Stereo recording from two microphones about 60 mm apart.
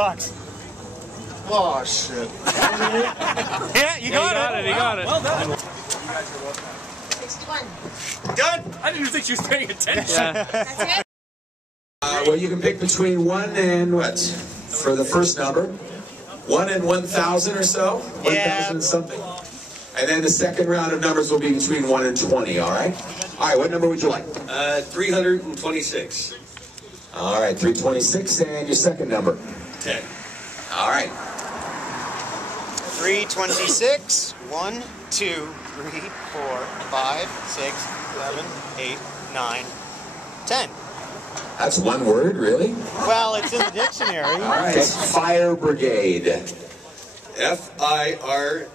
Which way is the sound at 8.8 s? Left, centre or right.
Right.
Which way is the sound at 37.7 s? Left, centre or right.
Left.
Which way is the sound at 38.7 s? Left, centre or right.
Centre.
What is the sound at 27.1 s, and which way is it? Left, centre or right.
A man's voice, centre.